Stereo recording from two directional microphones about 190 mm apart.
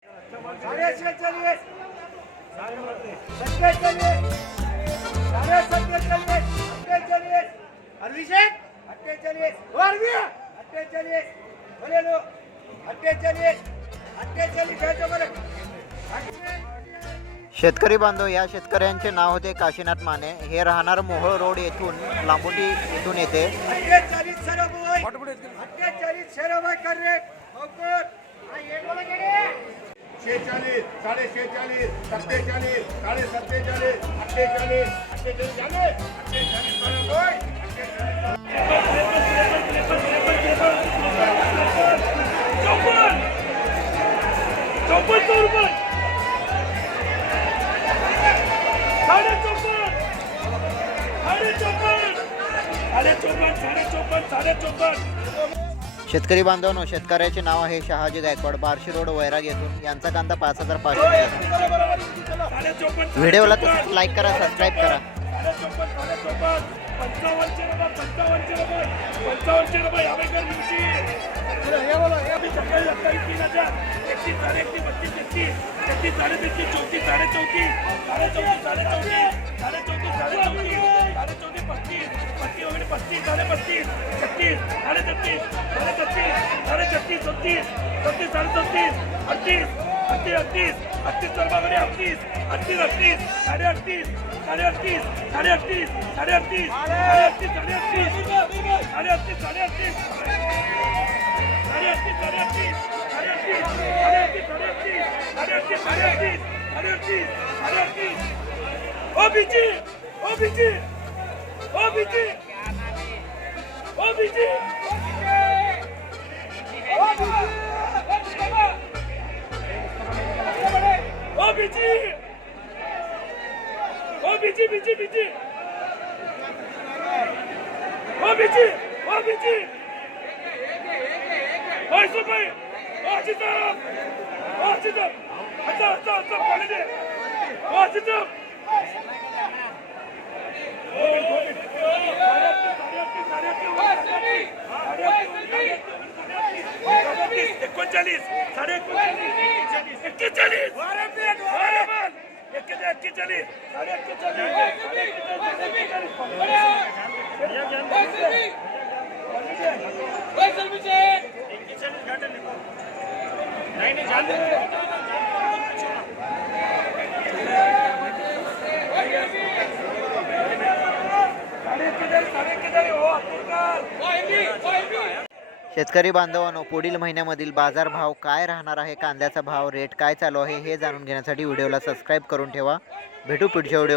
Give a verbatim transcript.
शेतकरी बांधव, या शेतकऱ्यांचे नाव होते काशीनाथ माने. हे राहणार मोहोळ रोड येथून, लांबोटी येथून येते. शेचाळीस साडे शेचाळीस सत्तेचाळीस साडे सत्तेचाळीस अठ्ठेचाळीस अठ्ठेचाळीस झाले चौपन्न सौ रुपये साडे चौपन्न साडे चौपन्न साडे चौपन्न साडे चौपन्न साडे चौपन्न. शेतकरी बांधवांनो, शेतकऱ्याचे नाव आहे शहाजी गायकवाड, बार्शी रोड, वैराग येथून. यांचा कांदा पाच हजार पाचशे. व्हिडिओला तर लाईक करा, सबस्क्राईब करा. पस्तीस साढ़े पस्तीस छत्तीस साढ़े छत्तीस साढ़े छत्तीस साढ़े छत्तीस सत्तीस सत्तीस साढ़े सत्तीस अड़तीस अड़तीस अड़तीस अड़तीस सरबागरे अड़तीस अड़तीस अड़तीस साढ़े अड़तीस साढ़े अड़तीस साढ़े अड़तीस साढ़े अड़तीस साढ़े अड़तीस साढ़े अड़तीस साढ़े अड़तीस साढ़े अड़तीस साढ़े अड़तीस साढ़े अड़तीस साढ़े अड़तीस साढ़े अड़तीस साढ़े अड़तीस साढ़े अड़तीस साढ़े अड़तीस साढ़े अड़तीस साढ़े अड़तीस. ओ बीजी ओ बीजी ओ बीजी ओ बीजी ओ बीजी ओ बीजी बीजी बीजी ओ बीजी ओ बीजी ओ सुबह ओ चिता ओ चिता अच्छा अच्छा अच्छा पानी दे ओ चिता एकोणचाळीस साडे एकोणचाळीस एक्केचाळीस एक्केचाळीस साडे शेतकरी बांधवांनो, पुढील महिन्यामधील बाजारभाव काय राहणार आहे, कांद्याचा भाव रेट काय चालू आहे हे जाणून घेण्यासाठी व्हिडिओला सबस्क्राईब करून ठेवा. भेटू पुढच्या व्हिडिओ.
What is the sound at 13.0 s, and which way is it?
Speech, 45° left (ahead or behind).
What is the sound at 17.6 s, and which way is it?
Speech, 45° left (ahead or behind).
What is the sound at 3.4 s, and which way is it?
Music, centre (ahead or behind).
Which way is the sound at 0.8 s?
15° left (ahead or behind).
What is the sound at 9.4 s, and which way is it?
A man's voice, 20° left (ahead or behind).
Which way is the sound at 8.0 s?
40° left (ahead or behind).